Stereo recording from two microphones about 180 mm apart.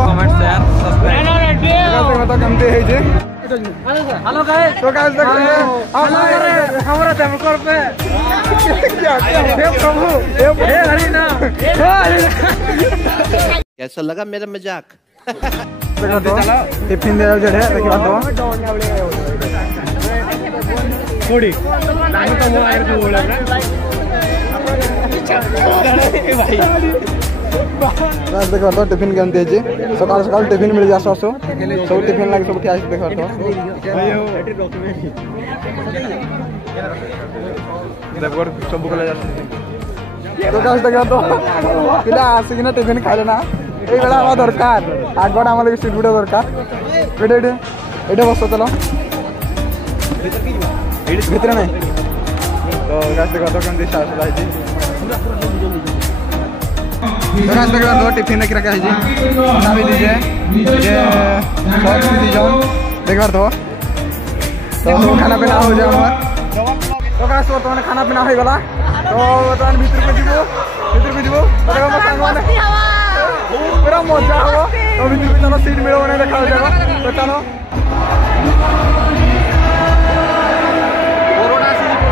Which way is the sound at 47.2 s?
5° right (ahead or behind).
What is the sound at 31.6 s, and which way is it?
Speech, 65° left (ahead or behind).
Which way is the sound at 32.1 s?
10° right (ahead or behind).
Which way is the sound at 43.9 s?
Centre (ahead or behind).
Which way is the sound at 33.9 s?
50° left (ahead or behind).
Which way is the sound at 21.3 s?
50° left (ahead or behind).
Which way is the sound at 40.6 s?
5° left (ahead or behind).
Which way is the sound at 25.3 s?
45° left (ahead or behind).